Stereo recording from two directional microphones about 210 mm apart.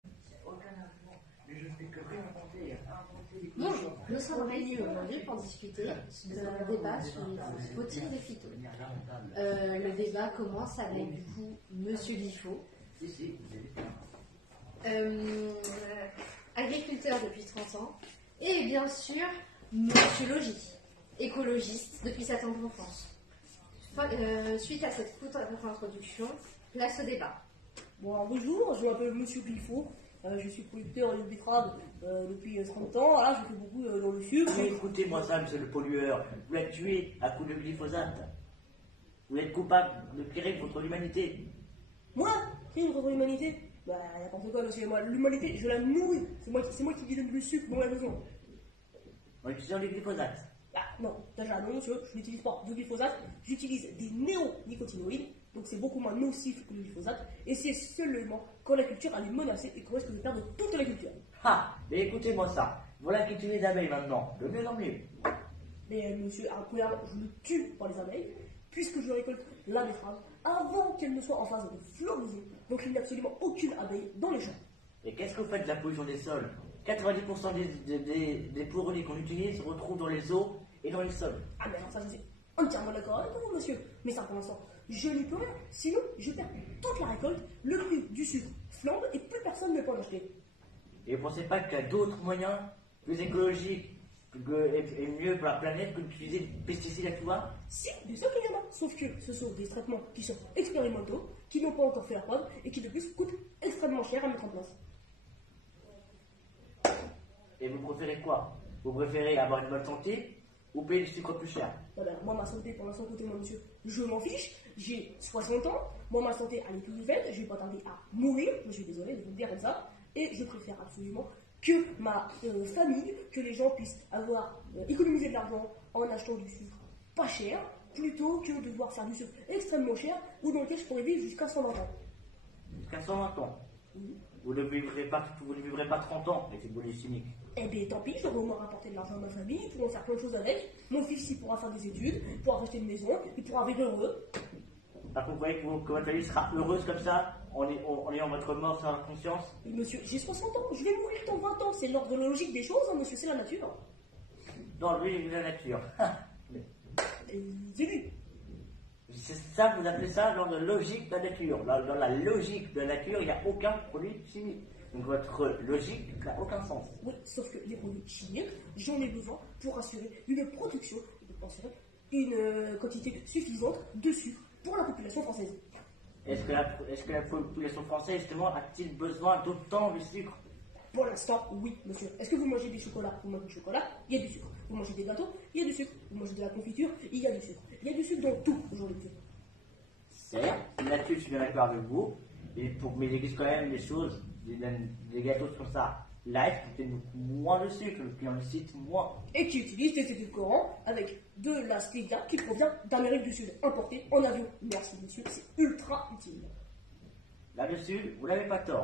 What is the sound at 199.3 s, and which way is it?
A woman's voice, 40° left (ahead or behind).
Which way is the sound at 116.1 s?
40° left (ahead or behind).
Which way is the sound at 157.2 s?
40° left (ahead or behind).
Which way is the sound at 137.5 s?
40° left (ahead or behind).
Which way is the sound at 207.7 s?
30° left (ahead or behind).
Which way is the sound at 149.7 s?
40° left (ahead or behind).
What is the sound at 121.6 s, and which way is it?
A woman's voice, 35° left (ahead or behind).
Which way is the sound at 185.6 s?
35° left (ahead or behind).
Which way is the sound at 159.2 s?
10° left (ahead or behind).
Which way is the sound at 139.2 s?
35° left (ahead or behind).